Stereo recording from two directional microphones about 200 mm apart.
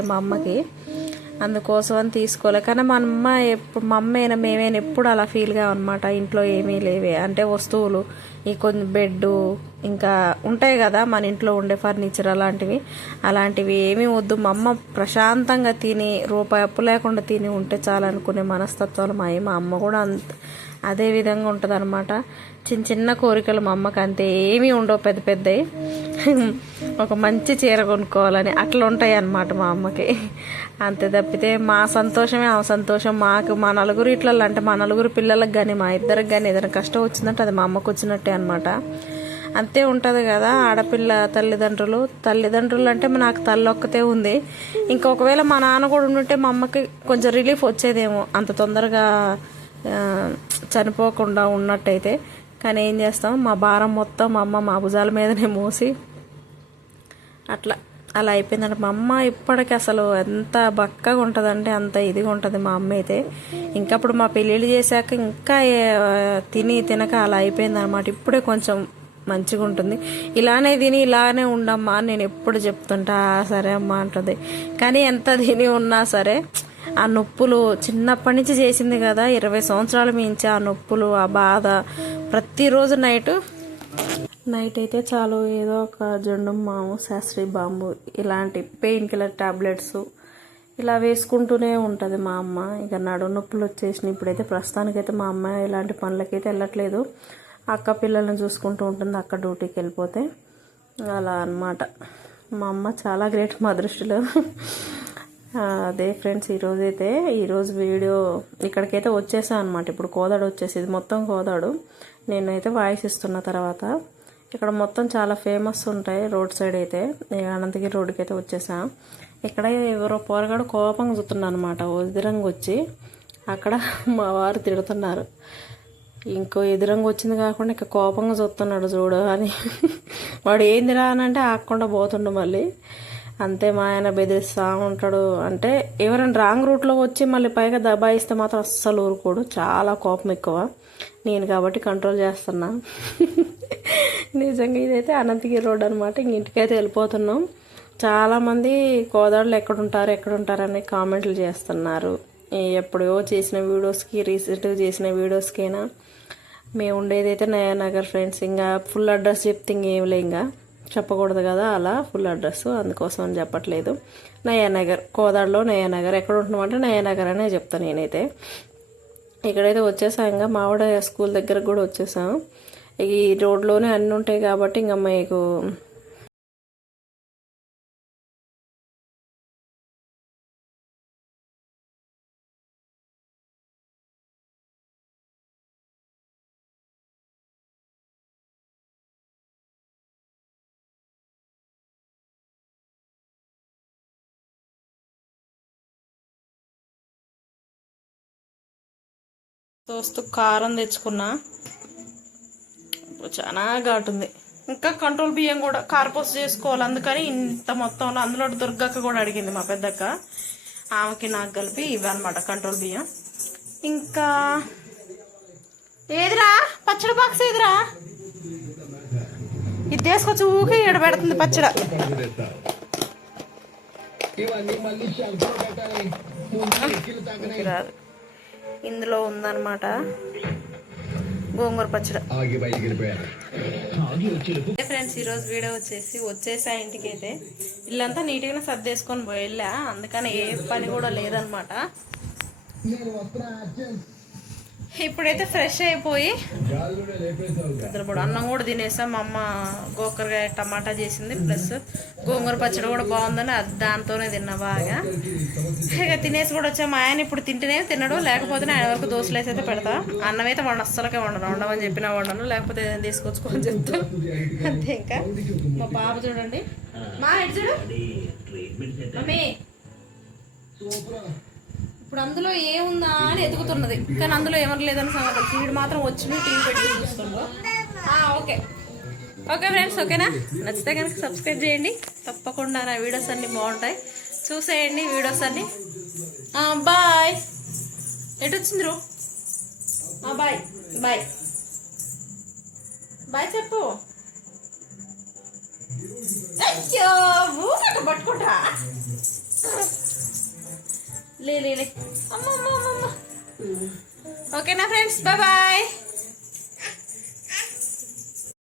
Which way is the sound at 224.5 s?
30° right (ahead or behind).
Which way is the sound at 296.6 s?
25° left (ahead or behind).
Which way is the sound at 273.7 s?
10° right (ahead or behind).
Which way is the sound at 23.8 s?
10° right (ahead or behind).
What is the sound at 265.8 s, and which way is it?
A man's voice, 45° right (ahead or behind).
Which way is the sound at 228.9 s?
5° right (ahead or behind).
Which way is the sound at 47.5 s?
10° right (ahead or behind).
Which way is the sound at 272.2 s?
40° right (ahead or behind).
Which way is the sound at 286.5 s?
25° right (ahead or behind).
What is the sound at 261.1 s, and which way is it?
A woman's voice, 5° right (ahead or behind).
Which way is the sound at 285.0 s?
Centre (ahead or behind).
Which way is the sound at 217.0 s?
5° left (ahead or behind).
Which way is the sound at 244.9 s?
Centre (ahead or behind).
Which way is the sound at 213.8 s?
10° right (ahead or behind).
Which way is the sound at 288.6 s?
5° left (ahead or behind).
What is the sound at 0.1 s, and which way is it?
Speech, 20° right (ahead or behind).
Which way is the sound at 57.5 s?
15° right (ahead or behind).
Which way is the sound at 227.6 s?
5° right (ahead or behind).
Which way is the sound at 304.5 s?
Centre (ahead or behind).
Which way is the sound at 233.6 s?
60° right (ahead or behind).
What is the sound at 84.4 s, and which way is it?
A woman's voice, 15° right (ahead or behind).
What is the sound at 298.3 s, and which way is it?
Speech, 35° left (ahead or behind).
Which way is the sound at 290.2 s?
30° left (ahead or behind).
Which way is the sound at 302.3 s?
25° left (ahead or behind).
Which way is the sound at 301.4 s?
30° left (ahead or behind).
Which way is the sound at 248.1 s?
Centre (ahead or behind).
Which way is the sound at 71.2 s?
10° right (ahead or behind).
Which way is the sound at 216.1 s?
15° right (ahead or behind).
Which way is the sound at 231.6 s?
5° right (ahead or behind).